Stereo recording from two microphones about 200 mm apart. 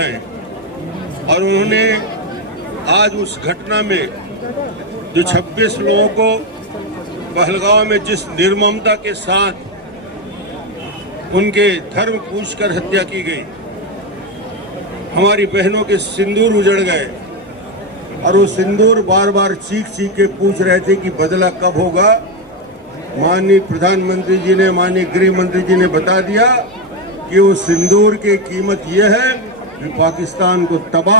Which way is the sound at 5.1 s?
60° right (ahead or behind).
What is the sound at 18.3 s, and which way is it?
Speech, 60° right (ahead or behind).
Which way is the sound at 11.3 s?
60° right (ahead or behind).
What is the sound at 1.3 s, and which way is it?
A man's voice, 60° right (ahead or behind).